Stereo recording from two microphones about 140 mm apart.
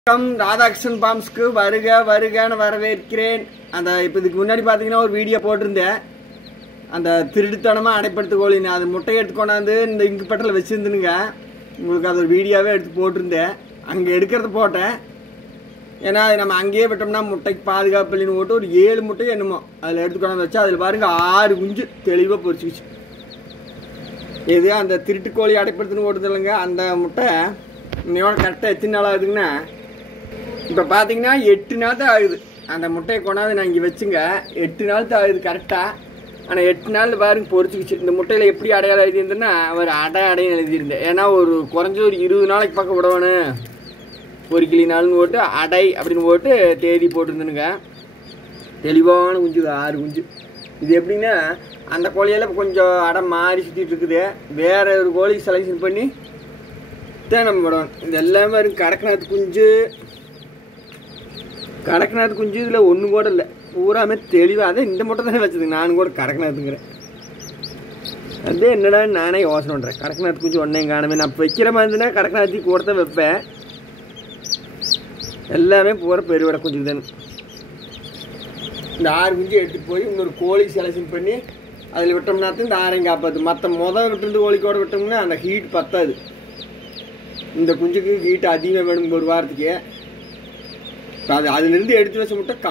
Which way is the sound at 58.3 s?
75° left (ahead or behind).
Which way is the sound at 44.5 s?
50° left (ahead or behind).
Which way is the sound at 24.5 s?
60° left (ahead or behind).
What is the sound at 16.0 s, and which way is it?
Speech, 50° left (ahead or behind).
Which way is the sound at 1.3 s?
15° left (ahead or behind).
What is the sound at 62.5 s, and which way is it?
Speech, 60° left (ahead or behind).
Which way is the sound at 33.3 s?
50° left (ahead or behind).